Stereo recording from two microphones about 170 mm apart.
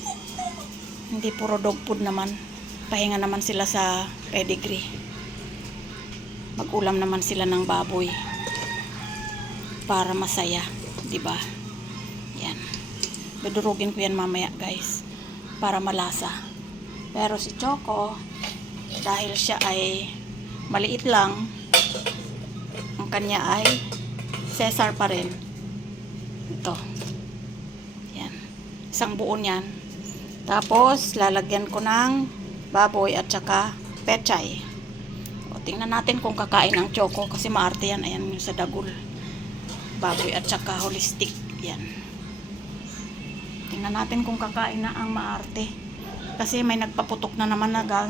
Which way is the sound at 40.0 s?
5° left (ahead or behind).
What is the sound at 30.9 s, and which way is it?
Speech, centre (ahead or behind).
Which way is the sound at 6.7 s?
5° left (ahead or behind).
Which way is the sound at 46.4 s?
5° left (ahead or behind).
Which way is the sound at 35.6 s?
5° left (ahead or behind).